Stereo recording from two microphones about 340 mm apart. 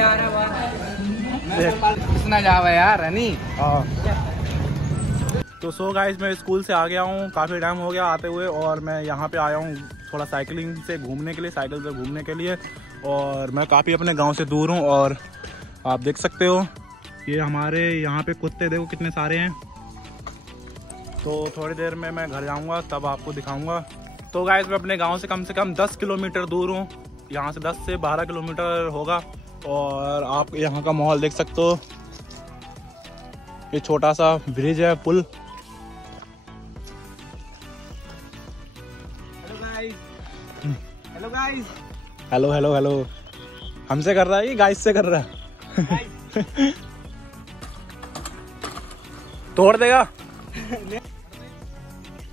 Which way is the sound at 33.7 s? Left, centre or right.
Centre.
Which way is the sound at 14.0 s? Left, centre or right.
Centre.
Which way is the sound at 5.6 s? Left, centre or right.
Centre.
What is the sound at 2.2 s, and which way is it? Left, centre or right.
Speech, centre.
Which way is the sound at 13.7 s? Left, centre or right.
Right.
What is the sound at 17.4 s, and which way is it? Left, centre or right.
Speech, right.